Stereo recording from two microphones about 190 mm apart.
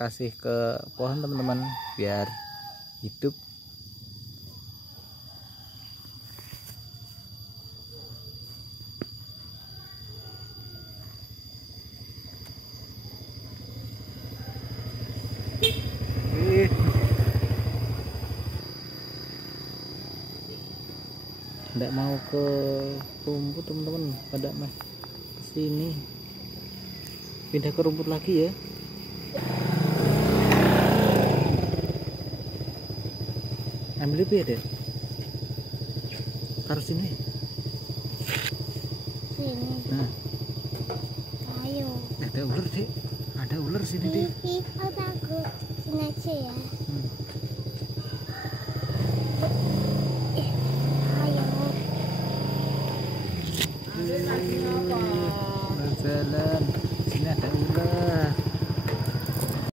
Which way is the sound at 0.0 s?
5° left (ahead or behind).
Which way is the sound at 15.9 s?
40° right (ahead or behind).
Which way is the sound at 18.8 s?
15° left (ahead or behind).